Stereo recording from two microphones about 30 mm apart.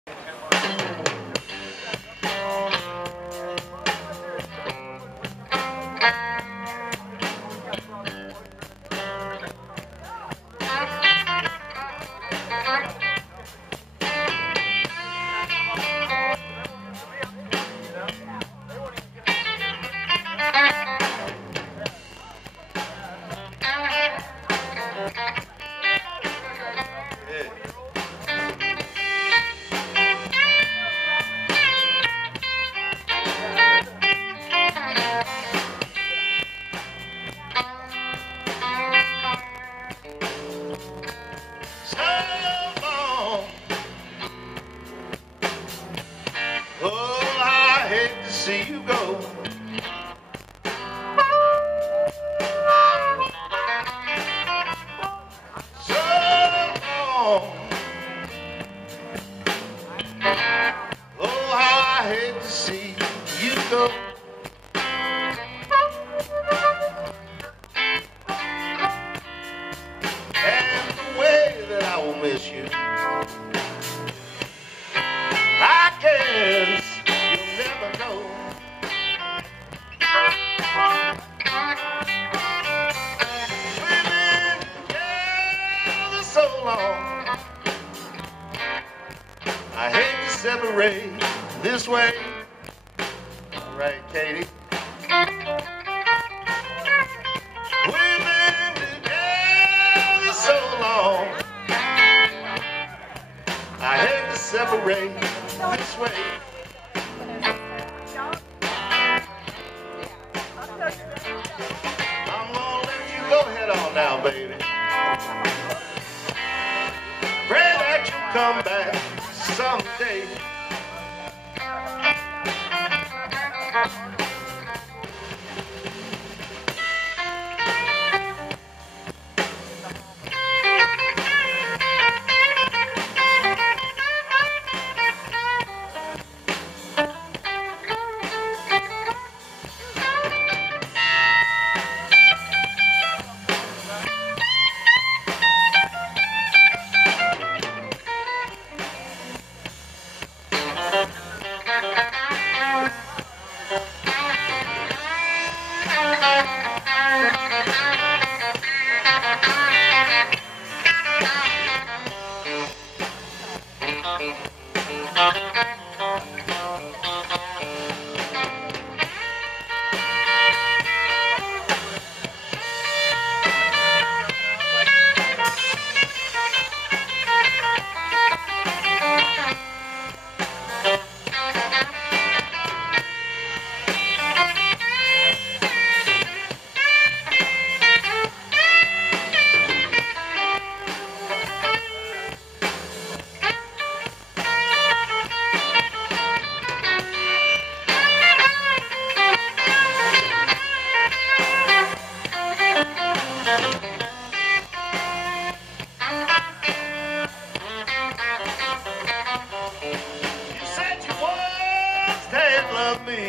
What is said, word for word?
See you go. So long. Oh, how I hate to see you go. And the way that I will miss you, I guess you'll never know. We've been together so long, I hate to separate this way. All right, Katie. We've been together so long, I hate to separate this way. I'm gonna let you go head on now, baby. Pray that you come back someday. Me.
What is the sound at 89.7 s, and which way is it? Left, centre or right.
Music, right.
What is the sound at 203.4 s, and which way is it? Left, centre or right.
Music, centre.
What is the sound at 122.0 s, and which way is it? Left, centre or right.
Music, centre.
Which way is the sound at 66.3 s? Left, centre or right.
Centre.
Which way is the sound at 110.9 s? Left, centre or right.
Centre.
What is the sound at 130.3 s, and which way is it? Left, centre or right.
Music, centre.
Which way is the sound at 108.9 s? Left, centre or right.
Centre.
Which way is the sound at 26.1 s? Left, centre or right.
Centre.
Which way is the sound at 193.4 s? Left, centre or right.
Centre.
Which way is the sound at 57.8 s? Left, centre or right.
Centre.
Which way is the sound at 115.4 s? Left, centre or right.
Centre.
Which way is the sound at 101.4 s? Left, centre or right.
Centre.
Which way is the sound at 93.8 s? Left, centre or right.
Centre.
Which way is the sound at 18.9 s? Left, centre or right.
Centre.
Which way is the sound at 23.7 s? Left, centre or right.
Centre.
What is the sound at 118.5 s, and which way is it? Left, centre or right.
Music, right.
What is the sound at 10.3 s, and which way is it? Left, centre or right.
Music, centre.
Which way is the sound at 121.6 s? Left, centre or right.
Centre.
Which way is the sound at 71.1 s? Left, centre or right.
Right.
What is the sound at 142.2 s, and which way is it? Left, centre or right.
Music, centre.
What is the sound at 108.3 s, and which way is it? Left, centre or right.
Music, centre.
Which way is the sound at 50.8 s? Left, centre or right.
Centre.